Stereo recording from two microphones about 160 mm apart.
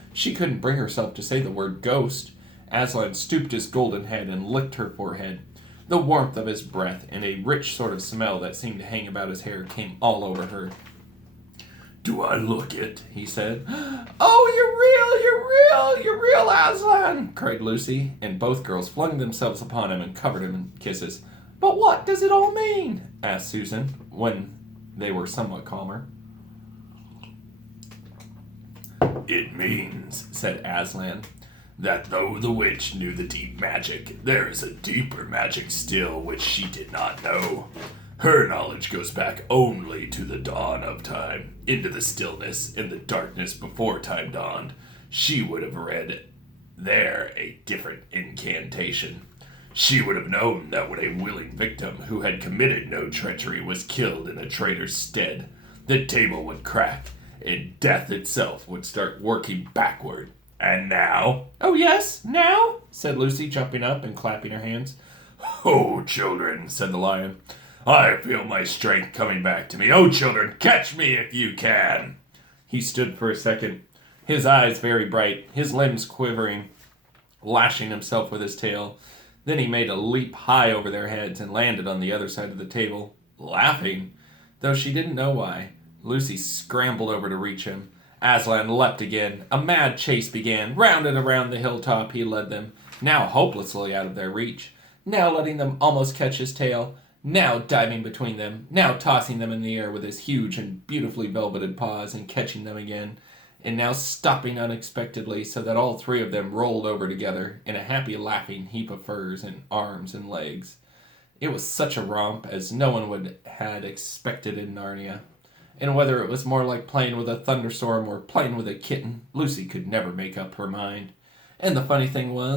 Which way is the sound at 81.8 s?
30° right (ahead or behind).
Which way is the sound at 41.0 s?
30° right (ahead or behind).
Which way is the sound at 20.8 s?
35° right (ahead or behind).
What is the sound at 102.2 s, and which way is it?
Speech, 35° right (ahead or behind).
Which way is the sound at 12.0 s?
30° right (ahead or behind).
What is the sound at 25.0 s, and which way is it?
Speech, 35° right (ahead or behind).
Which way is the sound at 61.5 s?
30° right (ahead or behind).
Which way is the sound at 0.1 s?
35° right (ahead or behind).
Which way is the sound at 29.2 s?
30° right (ahead or behind).